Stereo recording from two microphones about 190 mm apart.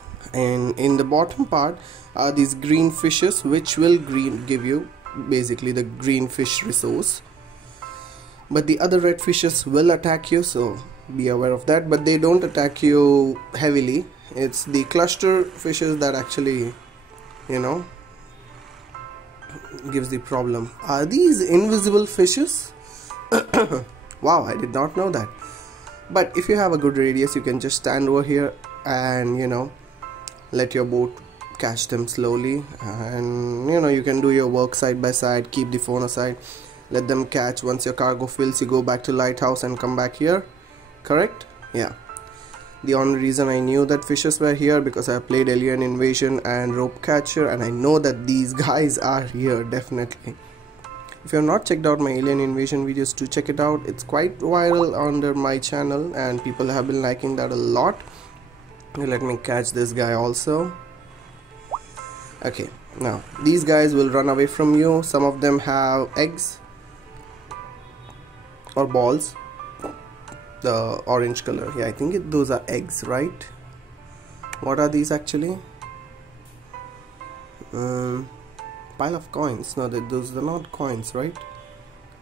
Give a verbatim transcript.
and in the bottom part are these green fishes, which will green give you basically the green fish resource, but the other red fishes will attack you, so be aware of that. But they don't attack you heavily. It's the cluster fishes that actually, you know, gives the problem. Are these invisible fishes? Wow, I did not know that. But if you have a good radius, you can just stand over here and, you know, let your boat catch them slowly, and you know, you can do your work side by side, keep the phone aside, let them catch. Once your cargo fills, you go back to lighthouse and come back here. Correct? Yeah. The only reason I knew that fishes were here because I played Alien Invasion and Rope Catcher, and I know that these guys are here definitely. If you have not checked out my Alien Invasion videos, do check it out. It's quite viral under my channel and people have been liking that a lot. Let me catch this guy also. Okay, now these guys will run away from you. Some of them have eggs or balls, the orange color. Yeah, I think it, those are eggs, right? What are these actually? Um, pile of coins. No, that those are not coins, right?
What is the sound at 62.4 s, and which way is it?
Speech, 20° right (ahead or behind).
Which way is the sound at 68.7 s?
15° right (ahead or behind).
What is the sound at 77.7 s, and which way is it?
Speech, 30° right (ahead or behind).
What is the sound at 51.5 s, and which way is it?
Speech, 15° right (ahead or behind).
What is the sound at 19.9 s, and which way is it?
Speech, 15° right (ahead or behind).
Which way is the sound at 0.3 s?
30° right (ahead or behind).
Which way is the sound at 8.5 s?
25° right (ahead or behind).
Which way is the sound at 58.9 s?
15° right (ahead or behind).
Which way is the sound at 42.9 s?
15° right (ahead or behind).